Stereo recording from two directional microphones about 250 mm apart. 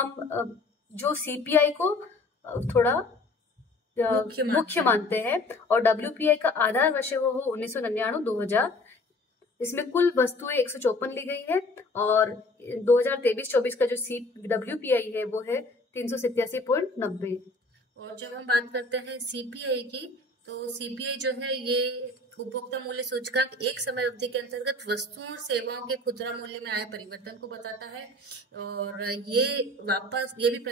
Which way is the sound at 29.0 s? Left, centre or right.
Right.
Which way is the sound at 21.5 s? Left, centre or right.
Right.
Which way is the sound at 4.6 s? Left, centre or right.
Centre.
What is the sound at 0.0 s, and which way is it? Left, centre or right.
Speech, centre.